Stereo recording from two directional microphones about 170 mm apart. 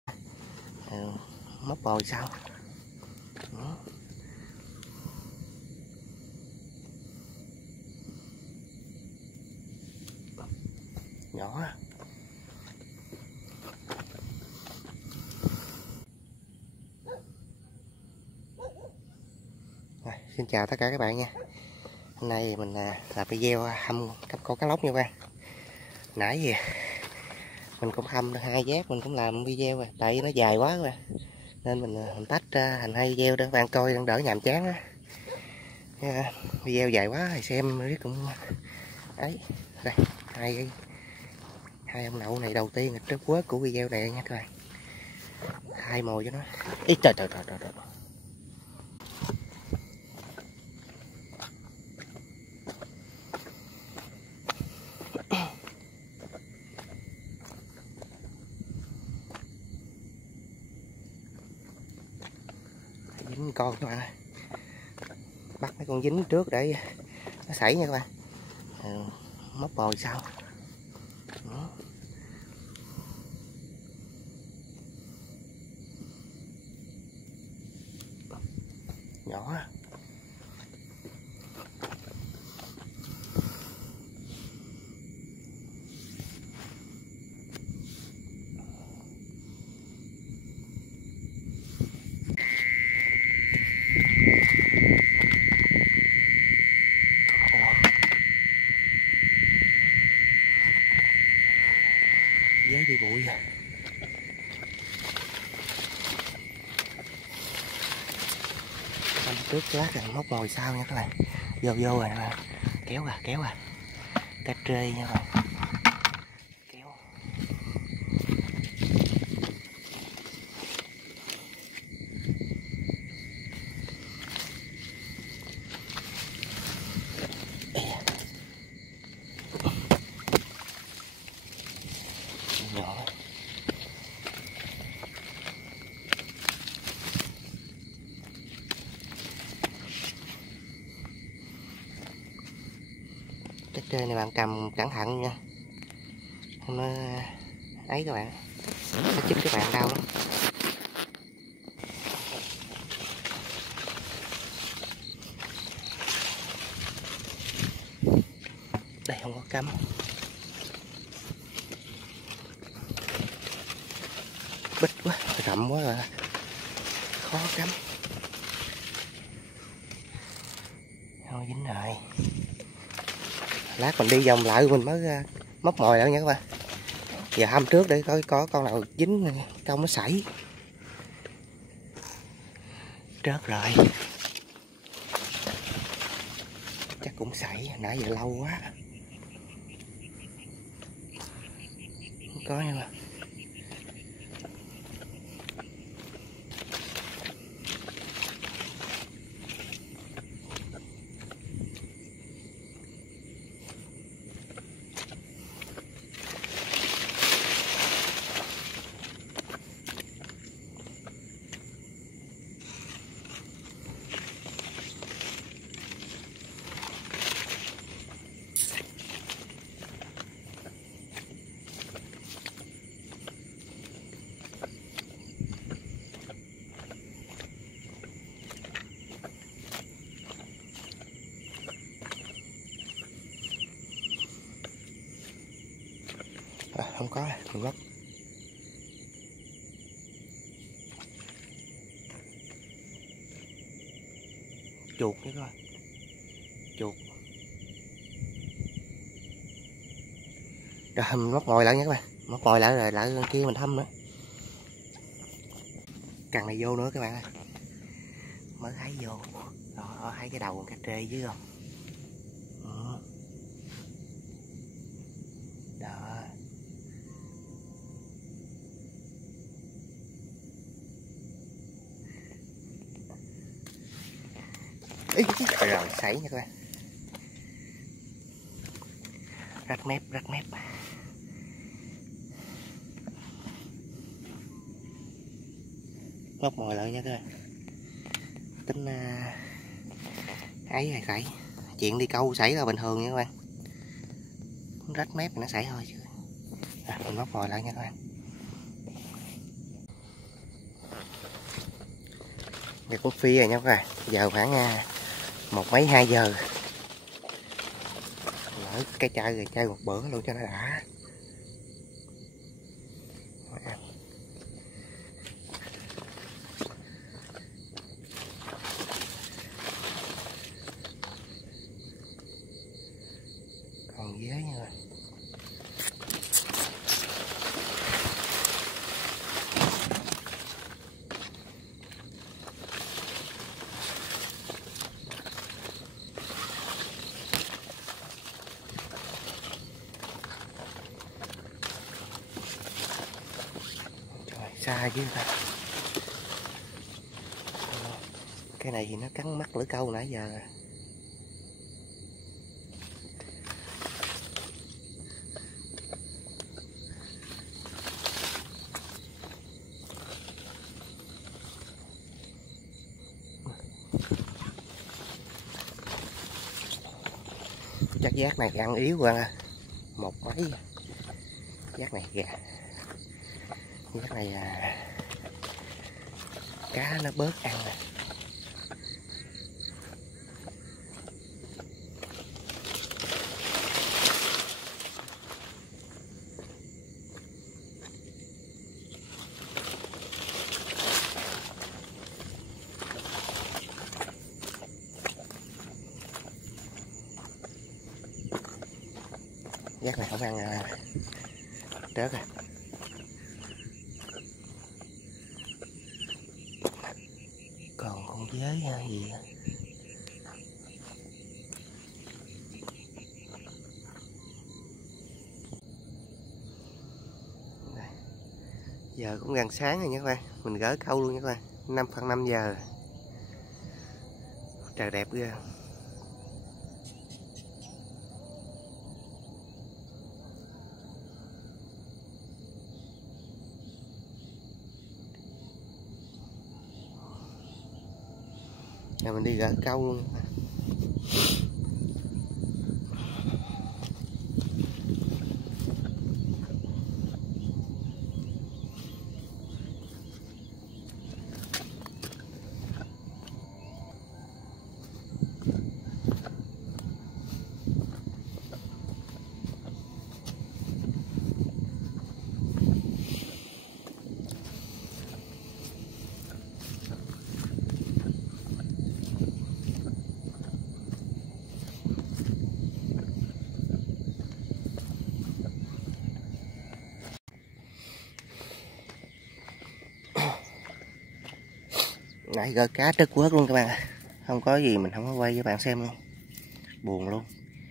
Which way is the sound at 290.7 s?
5° right (ahead or behind).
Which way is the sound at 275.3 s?
15° right (ahead or behind).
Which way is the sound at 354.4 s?
40° left (ahead or behind).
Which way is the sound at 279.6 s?
10° right (ahead or behind).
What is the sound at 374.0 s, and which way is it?
Speech, 20° left (ahead or behind).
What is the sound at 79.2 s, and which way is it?
Speech, 20° left (ahead or behind).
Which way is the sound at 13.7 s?
10° left (ahead or behind).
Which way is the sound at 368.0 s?
25° left (ahead or behind).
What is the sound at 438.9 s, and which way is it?
Speech, 20° left (ahead or behind).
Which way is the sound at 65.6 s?
10° left (ahead or behind).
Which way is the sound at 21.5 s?
20° left (ahead or behind).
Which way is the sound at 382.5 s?
35° left (ahead or behind).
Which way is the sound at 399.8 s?
20° left (ahead or behind).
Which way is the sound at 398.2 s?
10° left (ahead or behind).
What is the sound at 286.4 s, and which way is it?
Speech, 40° right (ahead or behind).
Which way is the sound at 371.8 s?
20° left (ahead or behind).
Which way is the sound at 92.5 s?
15° right (ahead or behind).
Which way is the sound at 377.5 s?
30° left (ahead or behind).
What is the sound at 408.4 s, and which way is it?
Speech, 25° left (ahead or behind).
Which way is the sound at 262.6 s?
15° right (ahead or behind).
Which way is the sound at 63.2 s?
15° left (ahead or behind).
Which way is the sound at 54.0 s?
10° left (ahead or behind).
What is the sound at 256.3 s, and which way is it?
Speech, 15° right (ahead or behind).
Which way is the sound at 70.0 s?
15° left (ahead or behind).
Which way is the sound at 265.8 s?
5° right (ahead or behind).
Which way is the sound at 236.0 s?
5° left (ahead or behind).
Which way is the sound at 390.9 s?
5° left (ahead or behind).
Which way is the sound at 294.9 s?
5° right (ahead or behind).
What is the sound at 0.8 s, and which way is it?
Speech, 35° left (ahead or behind).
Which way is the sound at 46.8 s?
25° left (ahead or behind).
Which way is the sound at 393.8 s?
10° left (ahead or behind).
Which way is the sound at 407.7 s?
35° left (ahead or behind).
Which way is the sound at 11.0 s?
20° left (ahead or behind).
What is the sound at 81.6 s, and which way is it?
Walk, 5° left (ahead or behind).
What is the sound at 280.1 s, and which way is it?
Speech, 10° left (ahead or behind).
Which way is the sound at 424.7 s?
10° left (ahead or behind).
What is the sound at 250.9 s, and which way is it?
Speech, 20° right (ahead or behind).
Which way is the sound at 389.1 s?
30° left (ahead or behind).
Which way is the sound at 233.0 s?
5° right (ahead or behind).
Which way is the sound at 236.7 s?
20° right (ahead or behind).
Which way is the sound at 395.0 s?
15° left (ahead or behind).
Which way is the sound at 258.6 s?
15° right (ahead or behind).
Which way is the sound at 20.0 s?
15° left (ahead or behind).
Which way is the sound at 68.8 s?
30° left (ahead or behind).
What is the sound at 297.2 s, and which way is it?
Speech, 15° right (ahead or behind).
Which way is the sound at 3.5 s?
5° left (ahead or behind).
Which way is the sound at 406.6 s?
10° left (ahead or behind).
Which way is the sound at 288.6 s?
25° right (ahead or behind).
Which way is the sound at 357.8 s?
Centre (ahead or behind).